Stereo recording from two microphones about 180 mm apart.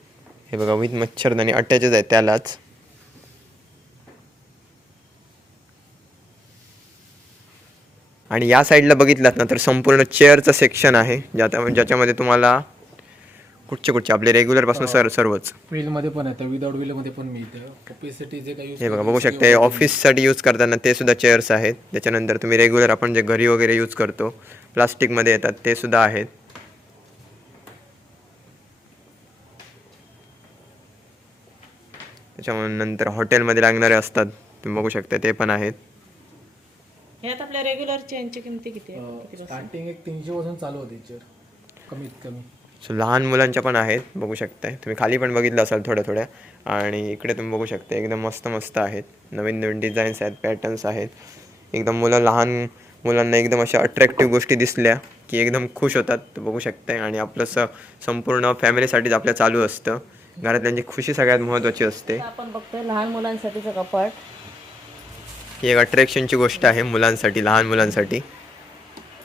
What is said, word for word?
हे बघा विथ मच्छरदाणी अटॅचच आहे त्यालाच. आणि या साईडला बघितलात ना तर संपूर्ण चेअरचं सेक्शन आहे ज्या ज्याच्यामध्ये तुम्हाला कुठचे कुठचे आपले रेग्युलर पासून सर सर्वच व्हील मध्ये पण आहे, विदाउट व्हील मध्ये पण मिळते. ऑफिससाठी जे काही हे बघा बघू शकता, ऑफिससाठी यूज करताना ते सुद्धा चेअर्स आहेत. त्याच्यानंतर तुम्ही रेग्युलर आपण जे घरी वगैरे यूज करतो प्लास्टिकमध्ये येतात ते सुद्धा आहेत. त्याच्यानंतर हॉटेलमध्ये लागणारे असतात तुम्ही बघू शकता ते पण आहेत. यात आपल्या रेग्युलर चेअरची किंमत किती आहे? स्टार्टिंग एक तीनशे पासून चालू होते चेअर कमीत कमी. सो लहान मुलांच्या पण आहेत बघू शकताय तुम्ही, खाली पण बघितलं असाल थोड्या थोड्या. आणि इकडे तुम्ही बघू शकता एकदम मस्त मस्त आहेत, नवीन नवीन डिझाईन्स आहेत, पॅटर्न्स आहेत. एकदम मुलं लहान मुलांना एकदम अशा अट्रॅक्टिव्ह गोष्टी दिसल्या की एकदम खुश होतात बघू शकताय. आणि आपलं स संपूर्ण फॅमिलीसाठीच आपल्या चालू असतं, घरातल्यांची खुशी सगळ्यात महत्त्वाची असते. आपण बघतोय लहान मुलांसाठीचं कपाट, ही एक अट्रॅक्शनची गोष्ट आहे मुलांसाठी, लहान मुलांसाठी.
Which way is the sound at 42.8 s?
25° right (ahead or behind).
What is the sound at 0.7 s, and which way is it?
Speech, 25° right (ahead or behind).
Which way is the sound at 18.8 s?
15° right (ahead or behind).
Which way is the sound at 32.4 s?
20° right (ahead or behind).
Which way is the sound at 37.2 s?
40° right (ahead or behind).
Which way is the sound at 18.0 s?
75° right (ahead or behind).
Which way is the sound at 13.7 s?
25° right (ahead or behind).